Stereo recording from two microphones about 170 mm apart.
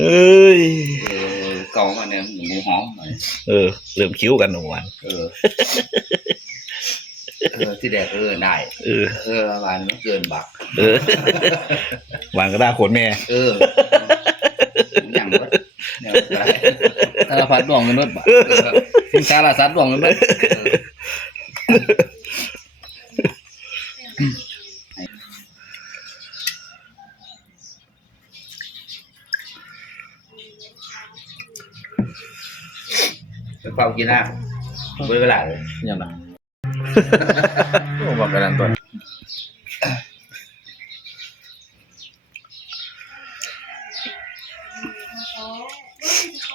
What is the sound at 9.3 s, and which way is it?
Speech, 60° left (ahead or behind).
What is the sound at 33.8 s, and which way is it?
Speech, 70° left (ahead or behind).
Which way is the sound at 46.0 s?
60° left (ahead or behind).